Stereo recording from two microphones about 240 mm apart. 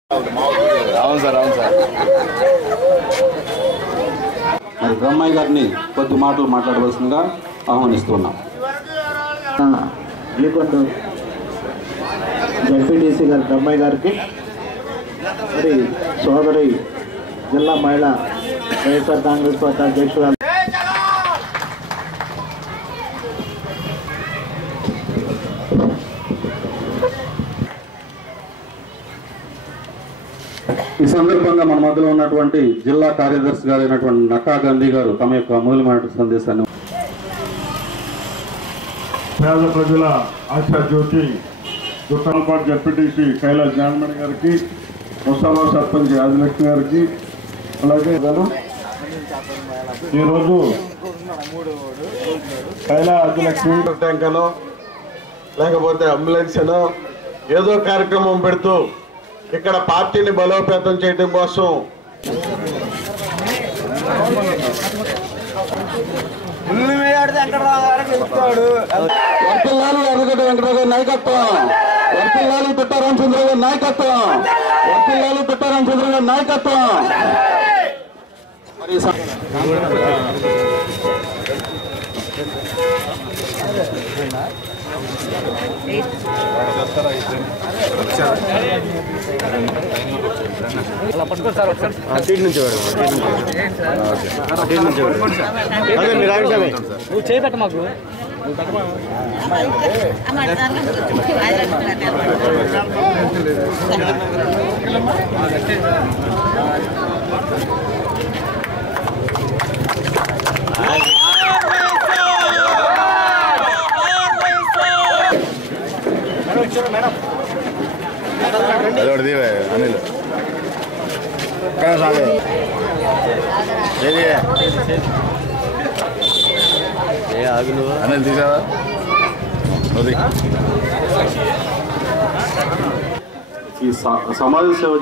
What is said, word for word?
అవును సార్ అవును సార్ మరి బ్రహ్మయ్య గారిని కొద్ది మాటలు మాట్లాడవలసిందిగా ఆహ్వానిస్తున్నాం. గీకొండ జడ్పీటీసీ గారి బ్రహ్మయ్య గారికి మరి సోదరి జిల్లా మహిళా వైఎస్ఆర్ కాంగ్రెస్ పార్టీ అధ్యక్షురాలు ఈ సందర్భంగా మన మధ్యలో ఉన్నటువంటి జిల్లా కార్యదర్శి గారు అయినటువంటి నక్కా గాంధీ గారు తమ యొక్క అమూల్యమైన సందేశాన్ని పేద ప్రజల ఆశాజ్యోతి దుకాణపాటి జడ్పీటీసీ కైలాస్ జ్ఞానమణి గారికి, ముసాలా సర్పంచ్ ఆదిలక్ష్మి గారికి, అలాగే ఈరోజు కైలా ఆదిలక్ష్మి ట్యాంకనో లేకపోతే అంబులెన్స్ అనో ఏదో కార్యక్రమం పెడుతూ ఇక్కడ పార్టీని బలోపేతం చేయడం కోసం వర్తిల్లాలి ఎర్రగడ్డ వెంకటరావు గారి నాయకత్వం, వర్తిల్లాలి పిట్టా రామచంద్ర గారి నాయకత్వం, వర్తిల్లాలి పిట్టా రామచంద్ర గారి నాయకత్వం. అటు నుంచి నువ్వు చేపెట్ట మాకు అదొకటి అనిల్ అనిల్ తీసావా ఈ సమాజ సేవ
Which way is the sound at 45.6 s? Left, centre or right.
Centre.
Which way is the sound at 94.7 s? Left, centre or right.
Centre.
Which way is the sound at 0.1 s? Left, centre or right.
Centre.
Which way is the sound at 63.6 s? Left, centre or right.
Centre.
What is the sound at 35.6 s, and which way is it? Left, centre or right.
Speech, right.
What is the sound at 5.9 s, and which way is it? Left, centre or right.
Speech, centre.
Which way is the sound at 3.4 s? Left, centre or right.
Centre.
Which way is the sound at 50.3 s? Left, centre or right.
Right.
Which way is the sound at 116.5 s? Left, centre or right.
Centre.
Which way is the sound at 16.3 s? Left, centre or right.
Centre.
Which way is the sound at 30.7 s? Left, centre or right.
Centre.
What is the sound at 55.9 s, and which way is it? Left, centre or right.
A man's voice, centre.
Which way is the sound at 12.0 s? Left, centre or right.
Centre.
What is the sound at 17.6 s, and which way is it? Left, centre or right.
Speech, right.